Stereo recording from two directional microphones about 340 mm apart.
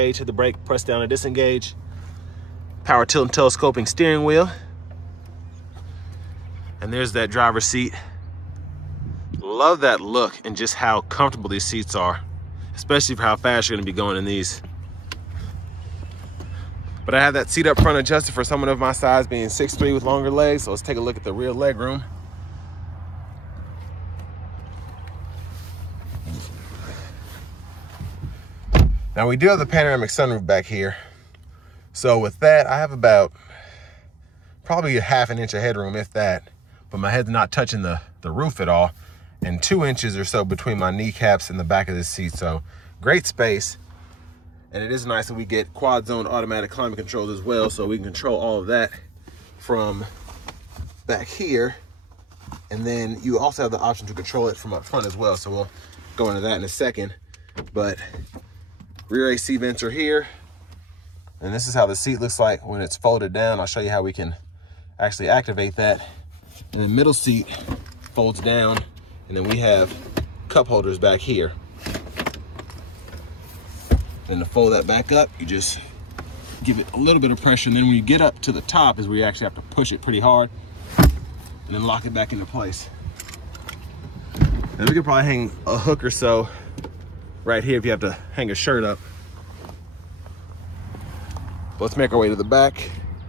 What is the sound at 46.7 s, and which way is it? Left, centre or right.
Speech, centre.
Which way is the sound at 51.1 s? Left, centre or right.
Centre.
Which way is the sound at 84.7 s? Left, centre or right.
Centre.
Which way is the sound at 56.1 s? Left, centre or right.
Centre.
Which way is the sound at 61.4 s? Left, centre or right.
Centre.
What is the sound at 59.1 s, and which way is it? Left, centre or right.
Speech, centre.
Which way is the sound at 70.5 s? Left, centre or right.
Centre.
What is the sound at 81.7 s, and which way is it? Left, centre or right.
Speech, centre.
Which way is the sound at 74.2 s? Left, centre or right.
Centre.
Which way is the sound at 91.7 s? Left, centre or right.
Centre.